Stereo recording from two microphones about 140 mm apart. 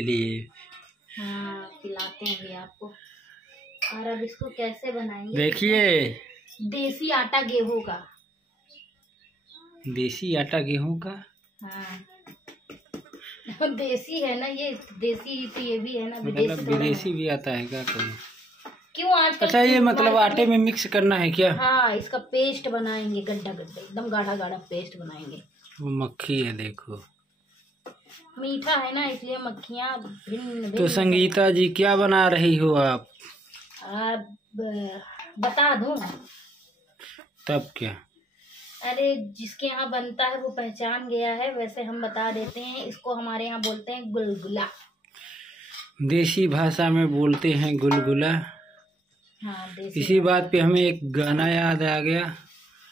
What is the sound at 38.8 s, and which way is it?
A woman's voice, 45° left (ahead or behind).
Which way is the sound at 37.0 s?
10° right (ahead or behind).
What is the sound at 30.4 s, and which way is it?
Speech, 10° right (ahead or behind).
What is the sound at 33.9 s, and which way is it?
Speech, 40° left (ahead or behind).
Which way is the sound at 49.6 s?
5° right (ahead or behind).